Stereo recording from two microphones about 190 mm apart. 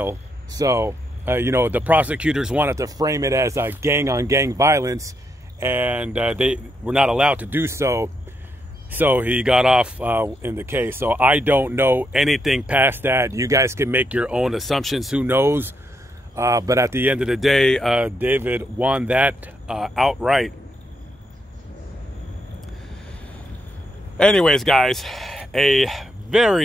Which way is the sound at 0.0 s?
15° right (ahead or behind).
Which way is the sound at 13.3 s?
15° right (ahead or behind).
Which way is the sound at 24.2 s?
5° left (ahead or behind).